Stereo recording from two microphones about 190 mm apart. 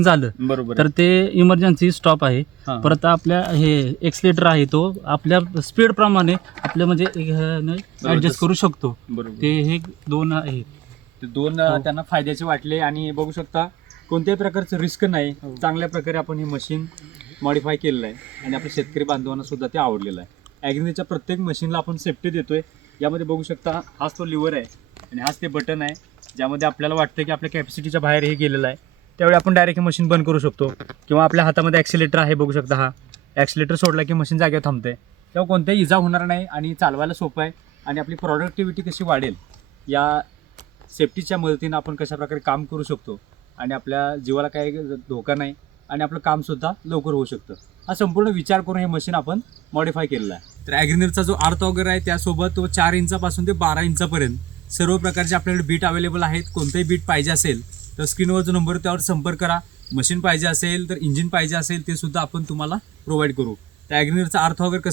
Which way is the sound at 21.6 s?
15° right (ahead or behind).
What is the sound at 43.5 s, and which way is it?
Speech, 10° right (ahead or behind).